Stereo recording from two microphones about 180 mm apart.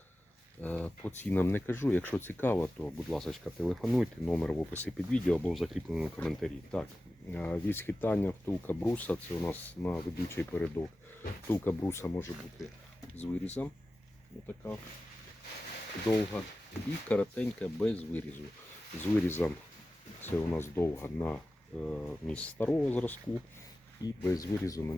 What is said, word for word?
По цінам не кажу, якщо цікаво, то, будь ласка, телефонуйте, номер в описі під відео або в закріпленому коментарі. Так, від хитання втулка бруса, це у нас на ведучий передок. Втулка бруса може бути з вирізом, отака довга, і коротенька без вирізу. З вирізом це у нас довга на місць старого зразку і без вирізу на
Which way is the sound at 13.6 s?
10° left (ahead or behind).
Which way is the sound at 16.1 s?
20° left (ahead or behind).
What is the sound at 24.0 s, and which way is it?
Speech, 20° left (ahead or behind).